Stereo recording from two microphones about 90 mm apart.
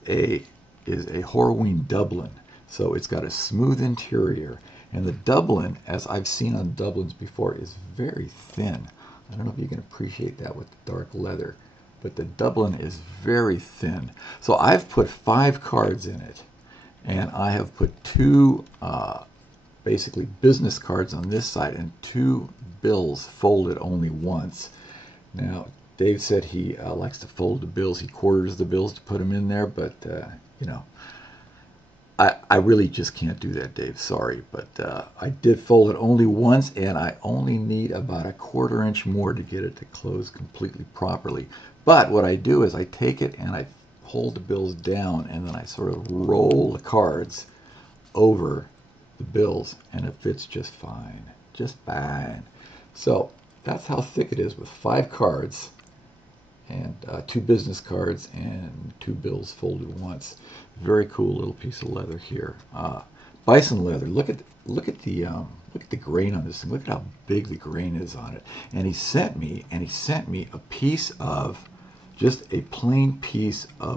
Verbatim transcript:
A is a Horween Dublin. So it's got a smooth interior. And the Dublin, as I've seen on Dublins before, is very thin. I don't know if you can appreciate that with the dark leather, but the Dublin is very thin. So I've put five cards in it, and I have put two uh, basically business cards on this side and two bills folded only once. Now, Dave said he uh, likes to fold the bills. He quarters the bills to put them in there, but, uh, you know, I, I really just can't do that, Dave. Sorry, but uh, I did fold it only once, and I only need about a quarter inch more to get it to close completely properly. But what I do is I take it and I hold the bills down, and then I sort of roll the cards over the bills, and it fits just fine. Just fine. So that's how thick it is with five cards and uh, two business cards and two bills folded once. Very cool little piece of leather here. Uh, bison leather. Look at look at the um, look at the grain on this thing. Look at how big the grain is on it. And he sent me and he sent me a piece of just a plain piece of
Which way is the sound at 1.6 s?
50° left (ahead or behind).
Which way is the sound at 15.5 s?
20° left (ahead or behind).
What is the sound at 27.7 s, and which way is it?
Speech, 40° left (ahead or behind).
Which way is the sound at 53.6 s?
50° left (ahead or behind).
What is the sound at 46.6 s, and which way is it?
Speech, 45° left (ahead or behind).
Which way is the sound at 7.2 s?
55° left (ahead or behind).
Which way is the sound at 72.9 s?
45° left (ahead or behind).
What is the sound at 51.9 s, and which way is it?
Speech, 50° left (ahead or behind).